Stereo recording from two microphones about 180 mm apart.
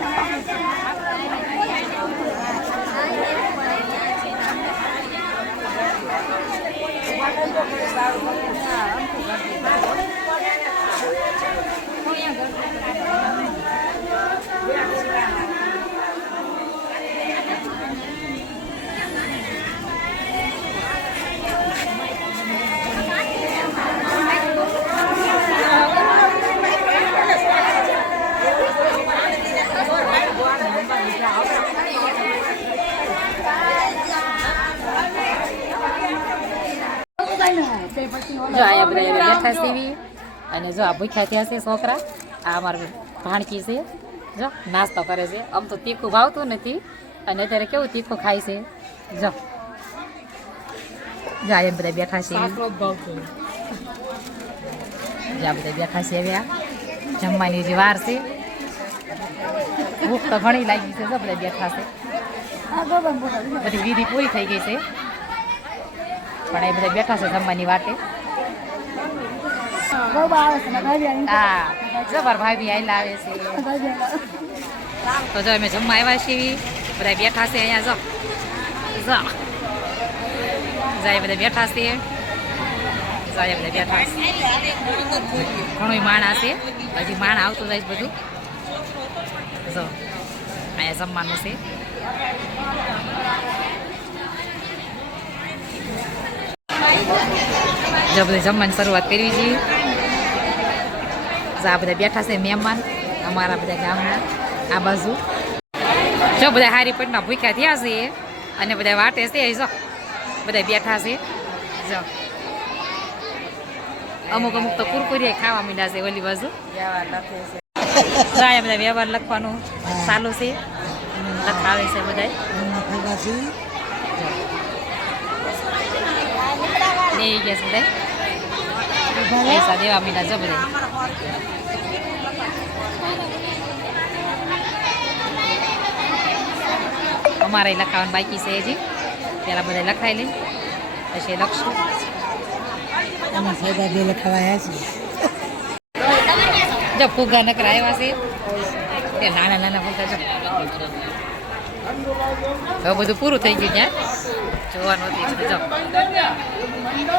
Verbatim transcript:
જો અહીંયા બધા બેઠા સીવી અને જો આ ભૂખ્યા થયા છે છોકરા. આ અમારા ભાણકી છે, જો નાસ્તો કરે છે. આમ તો તીખું ભાવતું નથી અને અત્યારે કેવું તીખું ખાય છે. જો જો અહીંયા બધા બેઠા છે, જ્યાં બધા બેઠા છે. હવે આ જમવાની જે વાર છે, ભૂખ તો ઘણી લાગી છે. જો બધા બેઠા છે, બધી વિધિ પૂરી થઈ ગઈ છે પણ એ બધા બેઠા છે જમવાની વાટે. હા જબર ભાભી આયલા આવે છે. તો જો અમે જમવા આવ્યા છીએ, બધા બેઠા છે અહીંયા. જો જો જાય બધા બેઠા છે, જાય બધા બેઠા છે. ઘણું માણા છે, હજી માણા આવતું જાય બધું. જો અહીંયા જમવાનું છે. જો બધા જમવાની શરૂઆત કરવી છે. આ બધા બેઠા છે મહેમાન અમારા બધા ગામના. આ બાજુ જો બધા હારી પેટના ભૂખ્યા થયા છે અને બધા વાટે છે. જો બધા બેઠા છે. જો અમુક અમુક તો કુરકુરિયા ખાવા માંડ્યા છે ઓલી બાજુ. અહીંયા બધા વ્યવહાર લખવાનું ચાલુ છે, લખાવે છે બધા. બે ગયા છે બધા પૈસા દેવા મીના. જો બધા અમારે લખાવાનું બાકી છે હજી. પેલા બધા લખાઈ લે પછી લખશું. લખાવાયા છે. જો ફુગા નકરા આવ્યા છે, તે નાના નાના ફુગા. જો હવે બધું પૂરું થઈ ગયું ત્યાં જોવાનું હતું. જો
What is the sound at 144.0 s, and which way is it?
Speech, 65° right (ahead or behind).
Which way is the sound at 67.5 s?
5° left (ahead or behind).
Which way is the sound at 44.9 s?
25° right (ahead or behind).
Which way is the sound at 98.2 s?
5° right (ahead or behind).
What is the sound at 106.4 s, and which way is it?
Speech, centre (ahead or behind).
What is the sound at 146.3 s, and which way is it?
Chatter, 50° right (ahead or behind).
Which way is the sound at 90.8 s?
Centre (ahead or behind).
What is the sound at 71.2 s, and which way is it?
Speech, centre (ahead or behind).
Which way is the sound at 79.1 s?
10° right (ahead or behind).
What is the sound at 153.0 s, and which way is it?
Speech, 25° right (ahead or behind).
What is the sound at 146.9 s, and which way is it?
A woman's voice, 30° right (ahead or behind).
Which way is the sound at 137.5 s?
10° right (ahead or behind).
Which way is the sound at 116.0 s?
Centre (ahead or behind).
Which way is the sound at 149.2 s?
55° right (ahead or behind).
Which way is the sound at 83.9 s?
45° right (ahead or behind).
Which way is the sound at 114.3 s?
5° left (ahead or behind).